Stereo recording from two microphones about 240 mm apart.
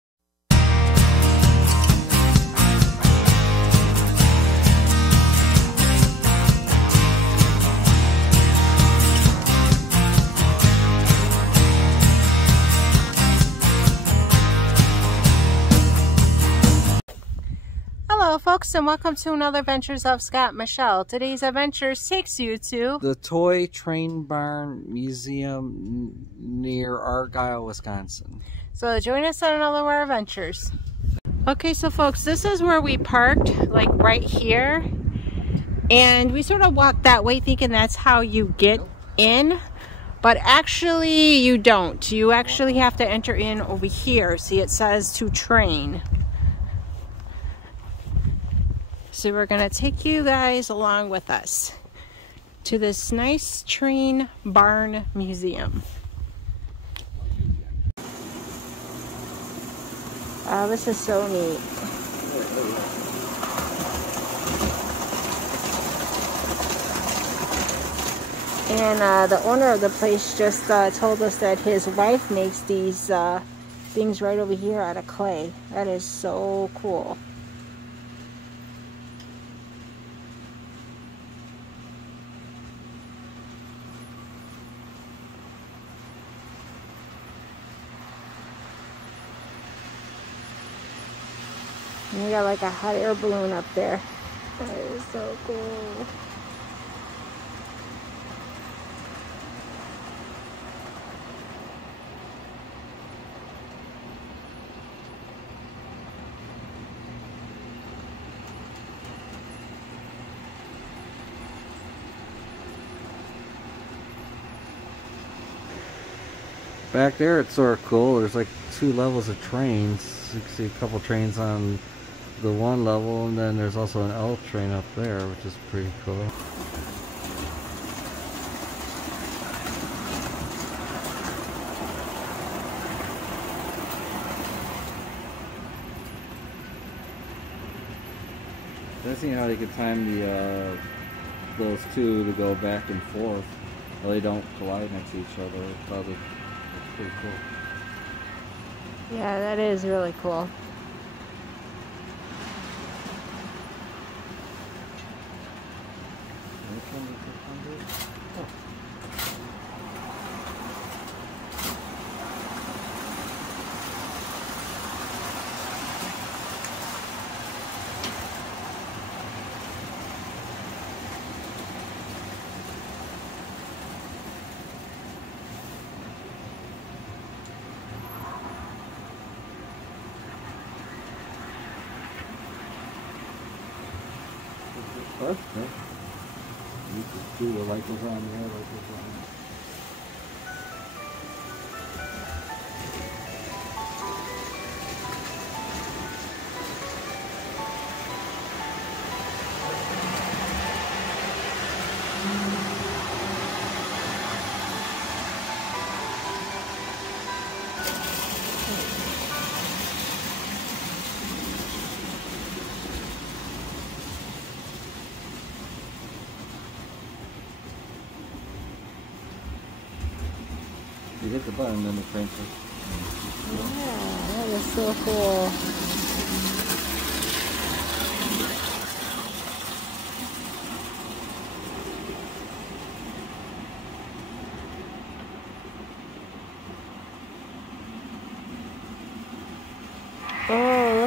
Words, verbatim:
Hello folks, and welcome to another Adventures of Scott Michelle. Today's adventure takes you to the Toy Train Barn Museum near Argyle, Wisconsin. So join us on another of our adventures. Okay, so folks, this is where we parked, like right here. And we sort of walked that way thinking that's how you get in. But actually you don't. You actually have to enter in over here. See, it says to train. So we're going to take you guys along with us to this nice train barn museum. Oh, this is so neat. And uh, the owner of the place just uh, told us that his wife makes these uh, things right over here out of clay. That is so cool. And we got like a hot air balloon up there. That is so cool. Back there it's sort of cool. There's like two levels of trains. You can see a couple trains on the one level, and then there's also an L train up there, which is pretty cool. I see how they could time the uh, those two to go back and forth, while they don't collide next to each other. I thought it was pretty cool. Yeah, that is really cool. Okay. You can see the light goes on there, light goes on. You hit the button and then the train starts. Yeah, that is so cool. Oh,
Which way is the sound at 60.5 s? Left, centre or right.
Centre.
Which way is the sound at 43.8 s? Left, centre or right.
Centre.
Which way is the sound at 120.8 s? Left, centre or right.
Centre.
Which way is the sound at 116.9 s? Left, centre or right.
Centre.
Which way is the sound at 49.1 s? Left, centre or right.
Centre.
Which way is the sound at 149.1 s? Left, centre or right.
Centre.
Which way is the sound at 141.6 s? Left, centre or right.
Left.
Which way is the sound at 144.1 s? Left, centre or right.
Left.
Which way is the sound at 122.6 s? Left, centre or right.
Centre.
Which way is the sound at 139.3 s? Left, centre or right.
Left.